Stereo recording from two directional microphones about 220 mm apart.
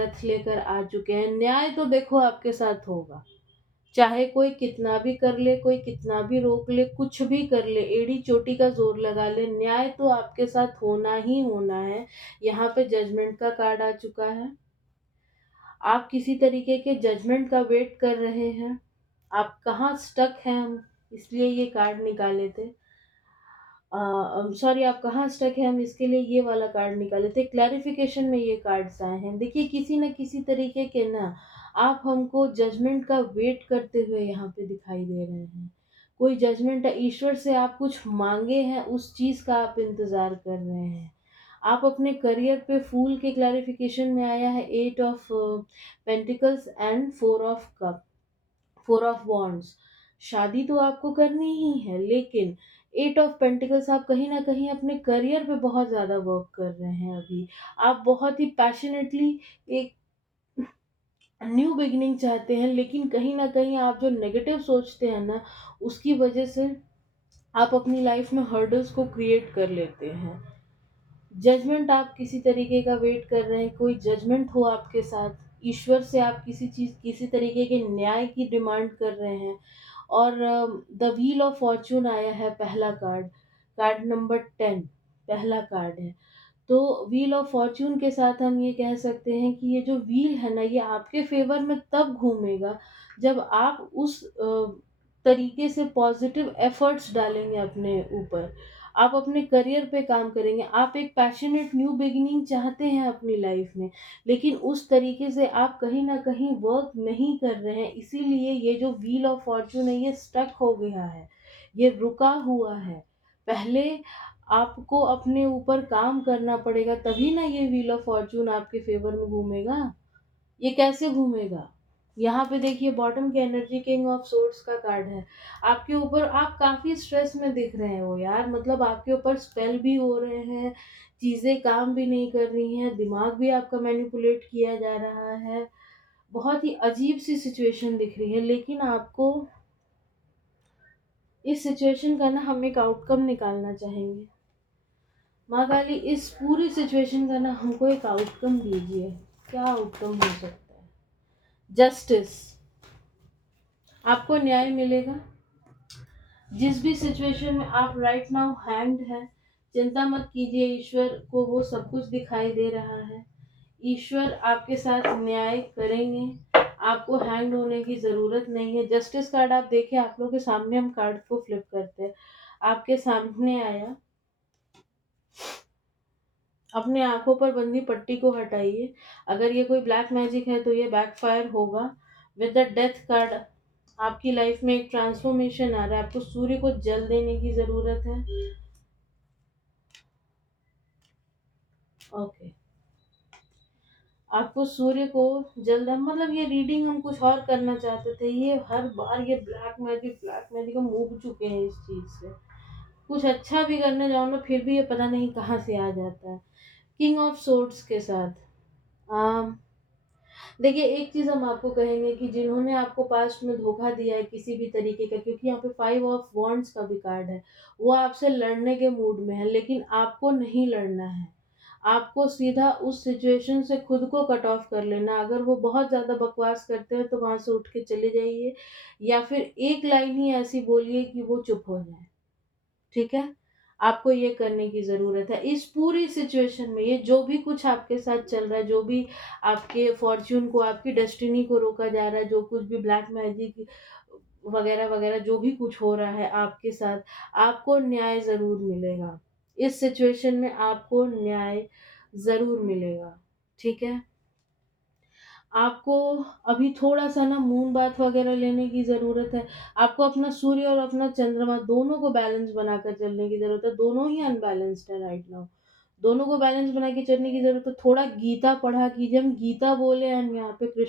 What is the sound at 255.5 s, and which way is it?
Speech, 35° right (ahead or behind).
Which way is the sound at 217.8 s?
35° right (ahead or behind).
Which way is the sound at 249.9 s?
35° right (ahead or behind).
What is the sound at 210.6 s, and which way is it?
A woman's voice, 35° right (ahead or behind).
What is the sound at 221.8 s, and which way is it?
A woman's voice, 40° right (ahead or behind).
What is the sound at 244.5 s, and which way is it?
Speech, 40° right (ahead or behind).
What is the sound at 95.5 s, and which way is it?
Speech, 30° right (ahead or behind).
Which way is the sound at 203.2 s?
35° right (ahead or behind).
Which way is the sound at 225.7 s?
35° right (ahead or behind).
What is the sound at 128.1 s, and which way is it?
A woman's voice, 40° right (ahead or behind).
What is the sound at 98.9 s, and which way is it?
Speech, 30° right (ahead or behind).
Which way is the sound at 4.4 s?
35° right (ahead or behind).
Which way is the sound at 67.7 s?
35° right (ahead or behind).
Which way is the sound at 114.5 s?
30° right (ahead or behind).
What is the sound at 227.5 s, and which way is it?
Speech, 35° right (ahead or behind).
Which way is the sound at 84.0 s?
30° right (ahead or behind).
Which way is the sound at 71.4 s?
30° right (ahead or behind).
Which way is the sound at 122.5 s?
30° right (ahead or behind).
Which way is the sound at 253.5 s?
Centre (ahead or behind).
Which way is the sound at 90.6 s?
30° right (ahead or behind).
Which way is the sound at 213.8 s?
35° right (ahead or behind).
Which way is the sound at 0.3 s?
35° right (ahead or behind).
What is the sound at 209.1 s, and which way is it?
Speech, centre (ahead or behind).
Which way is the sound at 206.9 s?
35° right (ahead or behind).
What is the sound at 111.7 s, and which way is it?
Speech, 30° right (ahead or behind).